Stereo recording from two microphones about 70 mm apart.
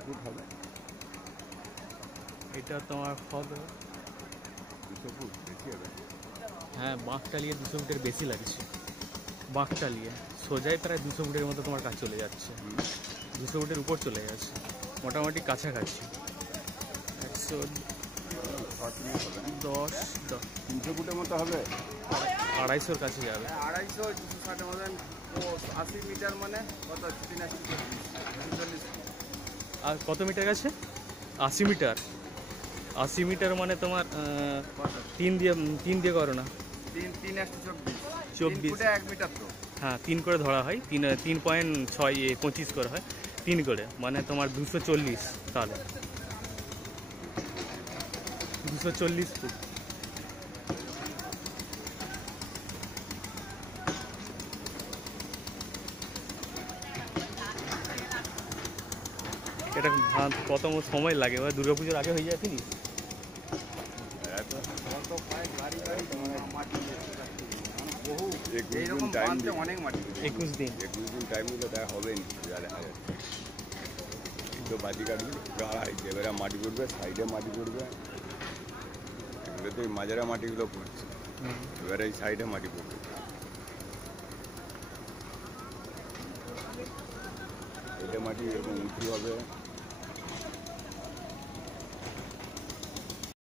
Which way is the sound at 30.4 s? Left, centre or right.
Right.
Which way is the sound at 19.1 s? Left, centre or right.
Centre.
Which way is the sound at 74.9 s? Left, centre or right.
Centre.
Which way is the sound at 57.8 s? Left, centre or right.
Left.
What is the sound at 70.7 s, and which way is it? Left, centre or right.
Speech, left.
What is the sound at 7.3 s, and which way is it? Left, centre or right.
Speech, right.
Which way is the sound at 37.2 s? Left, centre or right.
Centre.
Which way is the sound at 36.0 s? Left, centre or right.
Right.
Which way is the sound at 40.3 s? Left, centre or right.
Centre.